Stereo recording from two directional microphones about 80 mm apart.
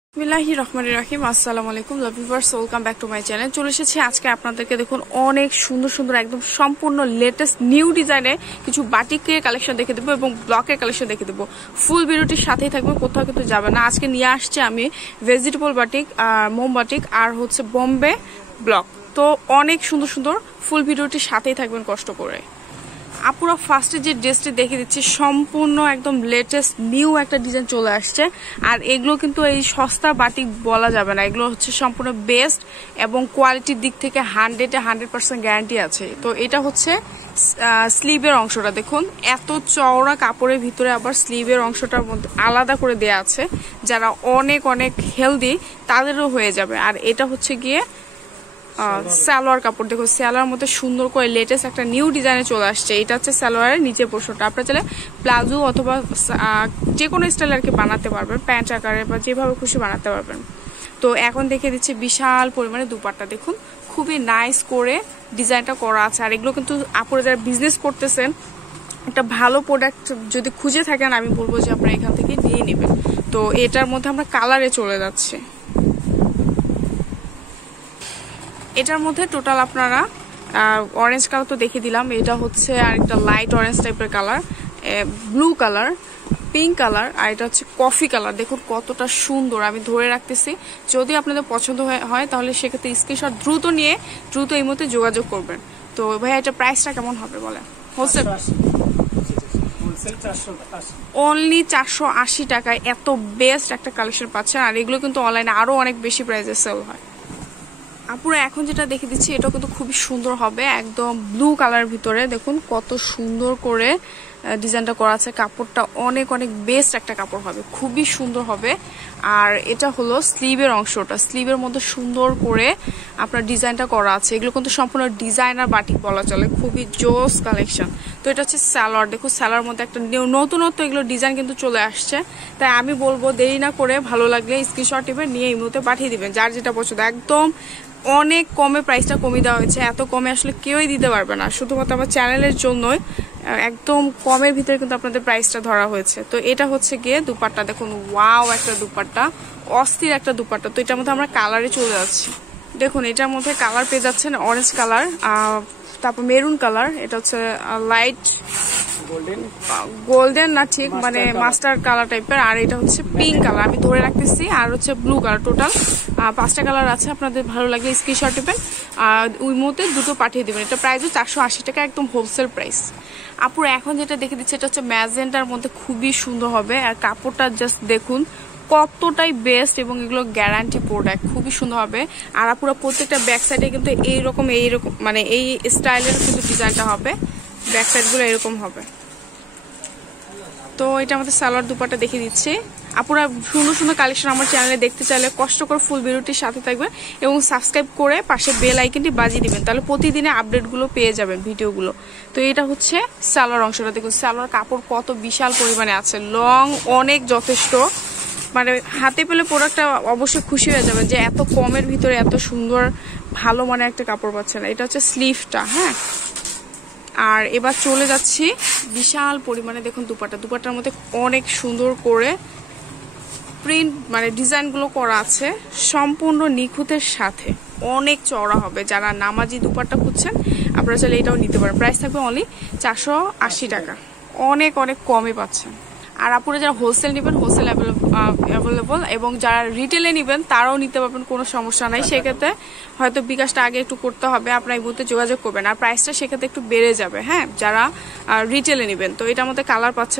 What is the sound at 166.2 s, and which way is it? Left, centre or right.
A woman's voice, right.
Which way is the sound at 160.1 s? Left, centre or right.
Left.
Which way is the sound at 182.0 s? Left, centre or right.
Centre.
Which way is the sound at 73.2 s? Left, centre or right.
Centre.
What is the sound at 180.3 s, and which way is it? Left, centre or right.
A woman's voice, centre.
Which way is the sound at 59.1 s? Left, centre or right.
Left.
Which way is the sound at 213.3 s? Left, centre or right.
Left.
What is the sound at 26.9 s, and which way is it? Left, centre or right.
Speech, left.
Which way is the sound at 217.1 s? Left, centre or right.
Centre.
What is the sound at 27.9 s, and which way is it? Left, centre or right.
Speech, left.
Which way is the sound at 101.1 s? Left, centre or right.
Centre.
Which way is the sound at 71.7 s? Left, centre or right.
Centre.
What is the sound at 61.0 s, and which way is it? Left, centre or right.
Speech, centre.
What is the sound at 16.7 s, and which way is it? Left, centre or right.
Speech, centre.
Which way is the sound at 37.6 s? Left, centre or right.
Left.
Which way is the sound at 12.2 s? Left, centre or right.
Centre.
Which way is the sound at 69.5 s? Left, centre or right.
Left.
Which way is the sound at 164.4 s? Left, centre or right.
Centre.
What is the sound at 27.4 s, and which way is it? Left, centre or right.
Speech, left.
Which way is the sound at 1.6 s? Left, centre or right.
Centre.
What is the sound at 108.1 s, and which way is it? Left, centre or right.
Speech, centre.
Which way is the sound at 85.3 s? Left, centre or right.
Left.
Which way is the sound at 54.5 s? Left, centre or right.
Centre.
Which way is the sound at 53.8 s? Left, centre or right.
Left.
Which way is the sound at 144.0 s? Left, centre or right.
Left.